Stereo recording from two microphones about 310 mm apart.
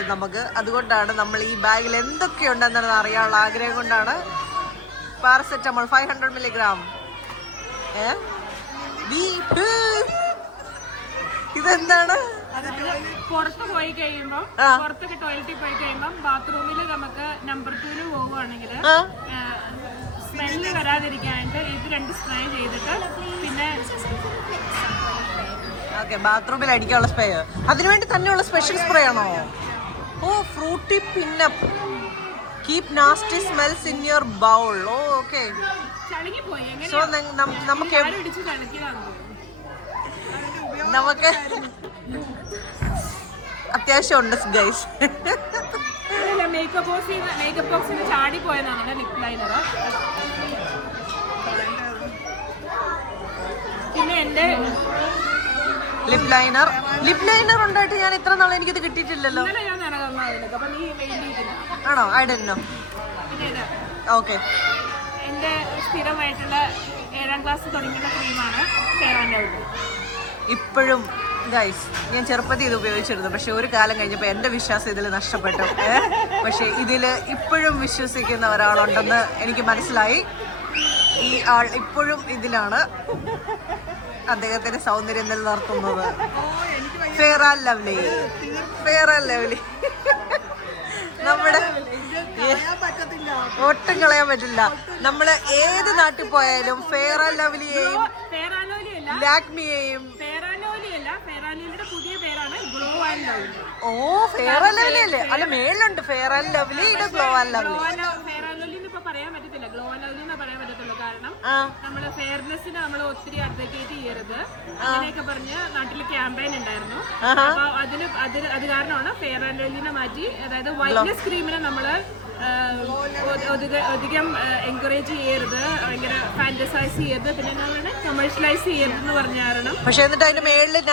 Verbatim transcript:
നമുക്ക്. അതുകൊണ്ടാണ് നമ്മൾ ഈ ബാഗിൽ എന്തൊക്കെയുണ്ടെന്ന് അറിയാനുള്ള ആഗ്രഹം കൊണ്ടാണ്. Paracetamol five hundred milligram. ഏ ഇതെന്താണ്? പുറത്ത് പോയി കഴിയുമ്പോൾ പുറത്തൊക്കെ ടോയ്ലറ്റിൽ പോയി കഴിയുമ്പോൾ ബാത്റൂമിൽ നമുക്ക് നമ്പർ ടൂല് പോകുവാണെങ്കിൽ സ്മെല്ല് വരാതിരിക്കാനായിട്ട് ഇത് രണ്ട് സ്പ്രേ ചെയ്തിട്ട് പിന്നെ ഓക്കെ ബാത്റൂമിൽ അടിക്കാനുള്ള സ്പ്രേ. അതിനുവേണ്ടി തന്നെയുള്ള സ്പെഷ്യൽ സ്പ്രേ ആണോ? ഓ Frooti പിന്നപ്പ് keep nasty smells in your bowl. Oh okay. So നമുക്ക് നമുക്ക് അത്യാവശ്യം ഉണ്ട് ഗൈസ്. മേക്കപ്പ് ബോക്സ് മേക്കപ്പ് ബോക്സിന് ചാടി പോയതാണ് ലിപ് ലൈനർ. പിന്നെ എന്റെ ലിപ് ലൈനർ ലിപ് ലൈനർ ഉണ്ടായിട്ട് ഞാൻ ഇത്ര നാളെ എനിക്കിത് കിട്ടിയിട്ടില്ലല്ലോ. ആണോ? I don't know. ഓക്കെ. എന്റെ സ്ഥിരമായിട്ടുള്ള ഏഴാം ക്ലാസ് തുടങ്ങിയുള്ള ക്രീമാണ് ഫെയർ. ഇപ്പോഴും ഗൈസ് ഞാൻ ചെറുപ്പത്തിൽ ഇത് ഉപയോഗിച്ചിരുന്നു. പക്ഷെ ഒരു കാലം കഴിഞ്ഞപ്പോൾ എൻ്റെ വിശ്വാസം ഇതിൽ നഷ്ടപ്പെട്ടു. പക്ഷെ ഇതിൽ ഇപ്പോഴും വിശ്വസിക്കുന്ന ഒരാളുണ്ടെന്ന് എനിക്ക് മനസ്സിലായി. ഈ ആൾ ഇപ്പോഴും ഇതിലാണ് അദ്ദേഹത്തിന്റെ സൗന്ദര്യം നിലനിർത്തുന്നത്. Fair and lovely. Fair and lovely നമ്മുടെ ഒട്ടും കളയാൻ പറ്റില്ല. നമ്മള് ഏത് നാട്ടിൽ പോയാലും fair and ലവ്ലിയെയും ലാക്മിയെയും. Oh fair and lovely അല്ലേ? അല്ല മേളിലുണ്ട് fair and lovely, glow and lovely. പറയാൻ പറ്റത്തില്ല, ഗ്ലോ ആൻഡ് ലവ്ലി എന്ന് പറയാൻ പറ്റത്തുള്ളൂ. കാരണം നമ്മള് ഫെയർനെസ്സിന് നമ്മൾ ഒത്തിരി അഡ്വക്കേറ്റ് ചെയ്യരുത് അങ്ങനെയൊക്കെ പറഞ്ഞ് നാട്ടില് ക്യാമ്പയിൻ ഉണ്ടായിരുന്നു. അപ്പൊ അതിന് അതിന് അത് കാരണമാണ് ഫെയർ ആൻഡ് ലവ്ലിനെ മാറ്റി, അതായത് വൈറ്റ്നസ് ക്രീമിനെ നമ്മള് അധികം എൻകറേജ് ചെയ്യരുത്, ഭയങ്കര ഫാന്റസൈസ് ചെയ്യരുത്, പിന്നെ കമേഴ്ഷ്യലൈസ് ചെയ്യരുത് എന്ന് പറഞ്ഞ കാരണം. പക്ഷെ എന്നിട്ട് അതിന്റെ മേളിൽ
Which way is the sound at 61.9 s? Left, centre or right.
Centre.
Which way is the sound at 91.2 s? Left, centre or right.
Centre.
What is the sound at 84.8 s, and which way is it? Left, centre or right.
Speech, centre.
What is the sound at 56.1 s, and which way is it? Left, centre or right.
A woman's voice, centre.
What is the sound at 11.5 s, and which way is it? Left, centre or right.
Speech, centre.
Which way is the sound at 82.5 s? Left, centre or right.
Centre.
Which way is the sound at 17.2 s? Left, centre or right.
Centre.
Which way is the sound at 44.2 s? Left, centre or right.
Left.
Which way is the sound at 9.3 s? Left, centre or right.
Centre.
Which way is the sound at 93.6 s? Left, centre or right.
Centre.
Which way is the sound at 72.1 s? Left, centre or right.
Centre.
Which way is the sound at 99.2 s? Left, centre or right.
Centre.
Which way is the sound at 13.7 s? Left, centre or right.
Right.